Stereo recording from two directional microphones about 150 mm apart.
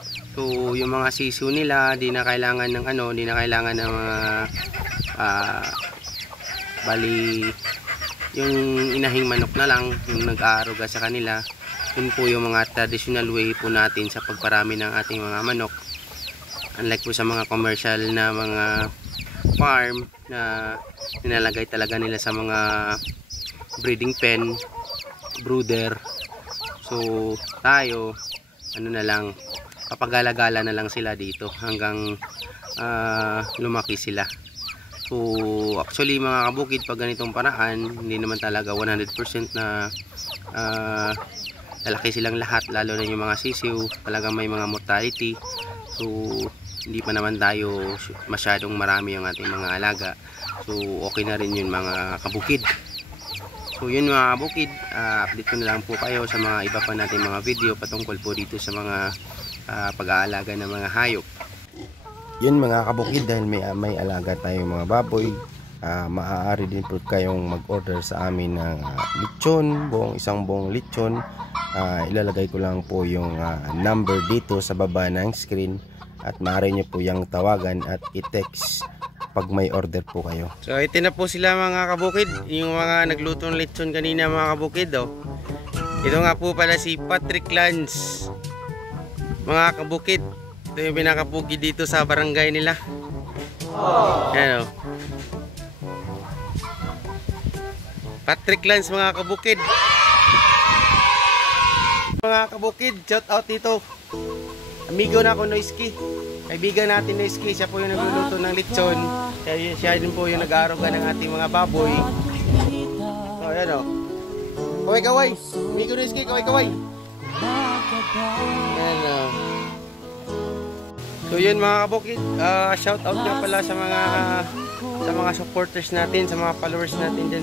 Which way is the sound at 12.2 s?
Centre (ahead or behind).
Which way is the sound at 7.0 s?
55° left (ahead or behind).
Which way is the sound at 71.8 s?
15° left (ahead or behind).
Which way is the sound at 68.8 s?
Centre (ahead or behind).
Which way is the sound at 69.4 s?
15° left (ahead or behind).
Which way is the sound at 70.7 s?
15° left (ahead or behind).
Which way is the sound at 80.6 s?
Centre (ahead or behind).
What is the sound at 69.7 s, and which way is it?
Speech, 5° left (ahead or behind).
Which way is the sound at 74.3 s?
15° left (ahead or behind).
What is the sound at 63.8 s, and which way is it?
Speech, 20° left (ahead or behind).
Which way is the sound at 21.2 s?
5° left (ahead or behind).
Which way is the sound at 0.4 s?
5° left (ahead or behind).